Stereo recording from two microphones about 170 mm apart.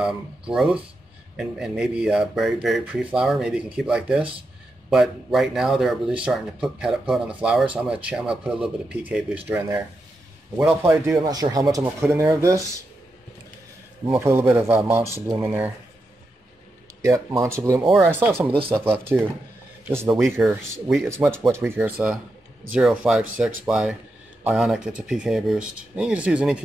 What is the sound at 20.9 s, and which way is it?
Speech, 15° right (ahead or behind).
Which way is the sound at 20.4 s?
Centre (ahead or behind).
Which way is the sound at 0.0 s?
5° right (ahead or behind).